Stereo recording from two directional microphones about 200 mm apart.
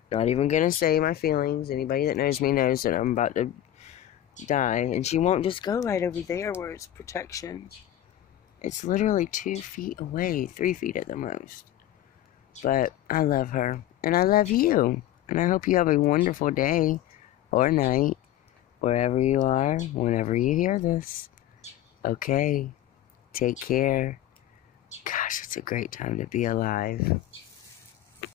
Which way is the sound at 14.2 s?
45° left (ahead or behind).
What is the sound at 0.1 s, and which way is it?
Speech, 30° left (ahead or behind).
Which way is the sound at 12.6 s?
45° left (ahead or behind).